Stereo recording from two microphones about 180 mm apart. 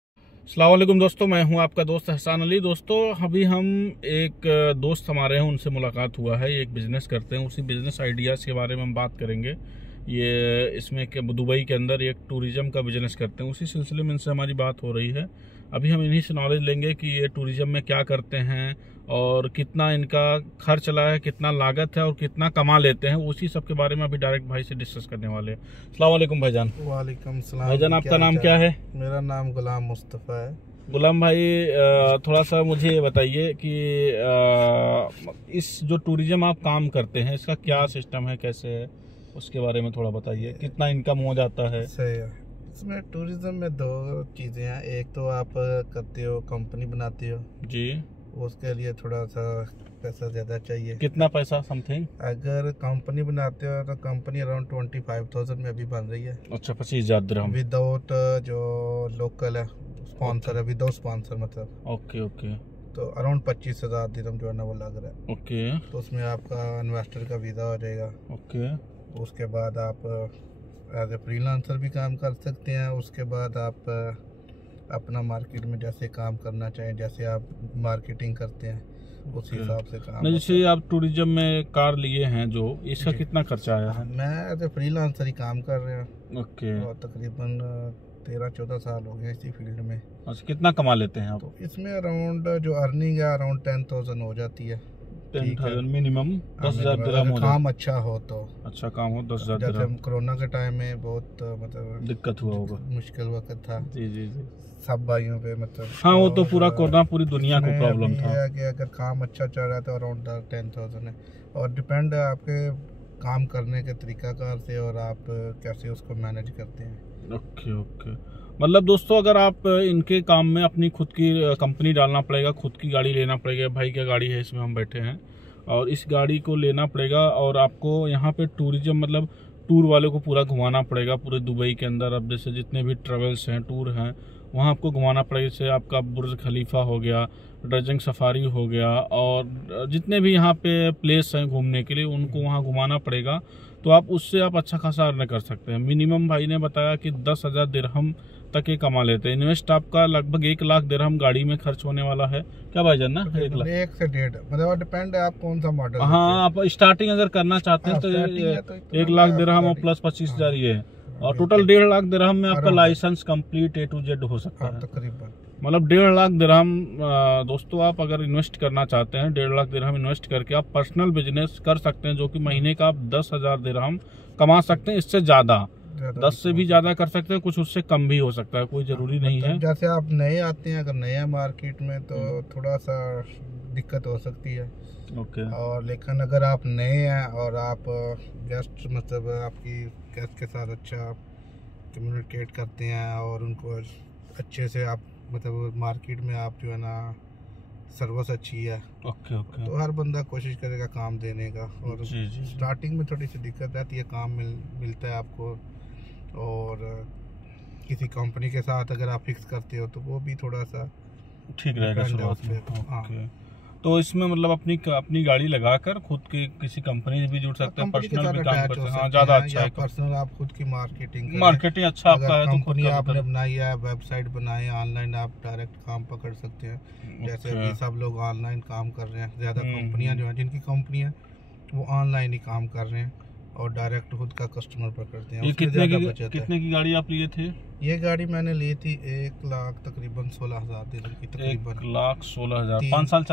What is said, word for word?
अस्सलाम वालेकुम दोस्तों, मैं हूं आपका दोस्त एहसान अली। दोस्तों अभी हम एक दोस्त हमारे हैं, उनसे मुलाकात हुआ है। एक बिज़नेस करते हैं, उसी बिज़नेस आइडियाज़ के बारे में हम बात करेंगे। ये इसमें कि दुबई के अंदर एक टूरिज़म का बिज़नेस करते हैं, उसी सिलसिले में इनसे हमारी बात हो रही है। अभी हम इन्हीं से नॉलेज लेंगे कि ये टूरिज़म में क्या करते हैं और कितना इनका खर्च चला है, कितना लागत है और कितना कमा लेते हैं, उसी सब के बारे में अभी डायरेक्ट भाई से डिस्कस करने वाले हैं। अस्सलाम वालेकुम भाईजान। वालेकुम सलाम भाईजान, आपका नाम क्या है? मेरा नाम गुलाम मुस्तफ़ा है। गुलाम भाई, थोड़ा सा मुझे बताइए कि इस जो टूरिज़म आप काम करते हैं इसका क्या सिस्टम है, कैसे है, उसके बारे में थोड़ा बताइए। कितना इनकम हो जाता है? सही है। इसमें टूरिज़म में दो चीज़ें हैं। एक तो आप करते हो, कंपनी बनाते हो जी, उसके लिए थोड़ा सा पैसा ज़्यादा चाहिए। कितना पैसा समथिंग? अगर कंपनी बनाते हो तो company around twenty five thousand में अभी बन रही है। अच्छा, पच्चीस हजार दिरहम विदाउट जो लोकल है स्पॉन्सर है, विदाउट स्पॉन्सर मतलब। ओके ओके, तो अराउंड पच्चीस हजार दिरहम जो है ना वो लग रहा है। ओके, तो उसमें आपका इन्वेस्टर का वीज़ा हो जाएगा। ओके, उसके बाद आप एज ए फ्रीलांसर भी काम कर सकते हैं। उसके बाद आप अपना मार्केट में जैसे काम करना चाहें, जैसे आप मार्केटिंग करते हैं उस हिसाब से काम। जैसे आप टूरिज्म में कार लिए हैं जो, इसका कितना खर्चा आया है? मैं एज ए फ्रीलांसर ही काम कर रहे हैं। ओके, और तकरीबन तेरह चौदह साल हो गए इसी फील्ड में। अच्छा, कितना कमा लेते हैं आप? तो इसमें अराउंड जो अर्निंग है अराउंड टेन थाउजेंड हो जाती है। टेन थाउजेंड मिनिमम, दस हजार दिरहम। काम अच्छा हो तो अच्छा काम हो दस हजार दिरहम। कोरोना के टाइम में बहुत मतलब दिक्कत हुआ होगा, मुश्किल वक्त था जी जी जी सब भाइयों पे मतलब। हाँ, वो तो पूरा कोरोना पूरी दुनिया को प्रॉब्लम था कि अगर काम अच्छा चल रहा है तो अराउंड टेन थाउजेंड है। और डिपेंड है आपके काम करने के तरीकाकार से और आप कैसे उसको मैनेज करते हैं। ओके ओके, मतलब दोस्तों अगर आप इनके काम में अपनी खुद की कंपनी डालना पड़ेगा, खुद की गाड़ी लेना पड़ेगा। भाई क्या गाड़ी है, इसमें हम बैठे हैं और इस गाड़ी को लेना पड़ेगा और आपको यहाँ पे टूरिज्म मतलब टूर वाले को पूरा घुमाना पड़ेगा पूरे दुबई के अंदर। अब जैसे जितने भी ट्रेवल्स हैं, टूर हैं, वहाँ आपको घुमाना पड़ेगा। जैसे आपका बुर्ज खलीफा हो गया, ड्रजिंग सफारी हो गया और जितने भी यहाँ पे प्लेस हैं घूमने के लिए उनको वहाँ घुमाना पड़ेगा। तो आप उससे आप अच्छा खासा अर्न कर सकते हैं। मिनिमम भाई ने बताया कि दस हज़ार दिरहम तक ये कमा लेते हैं। इन्वेस्ट आपका लगभग एक लाख दिरहम गाड़ी में खर्च होने वाला है। क्या भाईजान ना? एक लाख एक से डेढ़ मतलब डिपेंड है आप कौन सा मॉडल। हाँ, आप स्टार्टिंग अगर करना चाहते हैं तो एक लाख दिरहम और प्लस पच्चीस हजार ये है और टोटल डेढ़ लाख दिरहम में आपका licence complete A to Z हो सकता है तकरीबन। मतलब डेढ़ लाख दिरहम दोस्तों आप अगर इन्वेस्ट करना चाहते हैं, डेढ़ लाख दिरहम इन्वेस्ट करके आप पर्सनल बिजनेस कर सकते हैं, जो कि महीने का आप दस हजार दिरहम कमा सकते हैं। इससे ज़्यादा दस से भी ज़्यादा कर सकते हैं, कुछ उससे कम भी हो सकता है, कोई ज़रूरी नहीं है। जैसे आप नए आते हैं, अगर नया मार्केट में तो थोड़ा सा दिक्कत हो सकती है। ओके, और लेकिन अगर आप नए हैं और आप गेस्ट मतलब आपकी गेस्ट के साथ अच्छा कम्युनिकेट करते हैं और उनको अच्छे से आप मतलब मार्केट में आप जो है ना सर्विस अच्छी है, ओके ओके, तो हर बंदा कोशिश करेगा काम देने का। और जी जी स्टार्टिंग में थोड़ी सी दिक्कत आती है, काम मिल मिलता है आपको। और किसी कंपनी के साथ अगर आप फिक्स करते हो तो वो भी थोड़ा सा ठीक रहेगा शुरुआत में। ओके, तो इसमें मतलब अपनी अपनी गाड़ी लगाकर खुद की किसी कंपनी से भी जुड़ सकते हैं, पर्सनल भी काम कर सकते हैं। हाँ, ज़्यादा अच्छा है। पर्सनल आप खुद की मार्केटिंग मार्केटिंग अच्छा आपका है तो कंपनी आपने बनाई है, वेबसाइट बनाई है, ऑनलाइन आप डायरेक्ट काम पकड़ सकते हैं। जैसे अभी सब लोग ऑनलाइन काम कर रहे हैं, ज़्यादा कंपनियां जो है जिनकी कंपनियां वो ऑनलाइन ही काम कर रहे हैं और डायरेक्ट खुद का कस्टमर पकड़ते हैं। ये कितने की कितने की गाड़ी आप लिए थे? ये गाड़ी मैंने ली थी एक लाख तकरीबन सोलह हजार दिरहम की, तकरीबन एक लाख सोलह हजार पाँच साल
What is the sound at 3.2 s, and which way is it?
Speech, 60° left (ahead or behind).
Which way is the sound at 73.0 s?
25° right (ahead or behind).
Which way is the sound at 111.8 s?
10° right (ahead or behind).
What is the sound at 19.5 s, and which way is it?
Speech, 10° left (ahead or behind).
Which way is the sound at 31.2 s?
15° left (ahead or behind).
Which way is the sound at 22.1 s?
15° left (ahead or behind).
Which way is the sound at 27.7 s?
55° left (ahead or behind).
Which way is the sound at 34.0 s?
45° left (ahead or behind).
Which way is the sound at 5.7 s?
60° left (ahead or behind).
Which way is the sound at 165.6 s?
10° left (ahead or behind).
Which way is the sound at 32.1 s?
50° left (ahead or behind).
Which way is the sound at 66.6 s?
35° right (ahead or behind).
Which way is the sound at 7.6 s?
60° left (ahead or behind).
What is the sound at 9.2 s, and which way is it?
Speech, 10° left (ahead or behind).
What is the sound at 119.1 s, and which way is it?
Speech, 10° left (ahead or behind).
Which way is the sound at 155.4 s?
30° right (ahead or behind).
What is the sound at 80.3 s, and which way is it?
A man's voice, 5° left (ahead or behind).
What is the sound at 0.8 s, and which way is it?
Speech, 60° left (ahead or behind).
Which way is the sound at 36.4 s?
45° left (ahead or behind).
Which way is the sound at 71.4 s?
25° right (ahead or behind).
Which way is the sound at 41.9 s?
5° right (ahead or behind).